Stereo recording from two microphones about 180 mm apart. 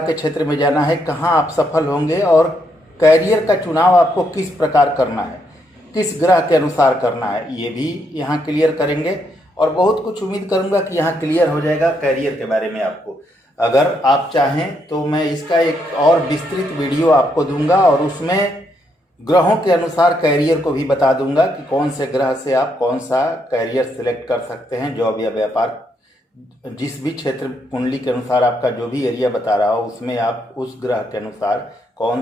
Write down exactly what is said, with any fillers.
के क्षेत्र में जाना है, कहाँ आप सफल होंगे और कैरियर का चुनाव आपको किस प्रकार करना है, किस ग्रह के अनुसार करना है, ये भी यहाँ क्लियर करेंगे। और बहुत कुछ उम्मीद करूँगा कि यहाँ क्लियर हो जाएगा कैरियर के बारे में आपको। अगर आप चाहें तो मैं इसका एक और विस्तृत वीडियो आपको दूंगा और उसमें ग्रहों के अनुसार कैरियर को भी बता दूंगा कि कौन से ग्रह से आप कौन सा कैरियर सिलेक्ट कर सकते हैं, जॉब या व्यापार, जिस भी क्षेत्र कुंडली के अनुसार आपका जो भी एरिया बता रहा हो उसमें आप उस ग्रह के अनुसार कौन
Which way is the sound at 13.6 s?
20° left (ahead or behind).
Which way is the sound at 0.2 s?
20° left (ahead or behind).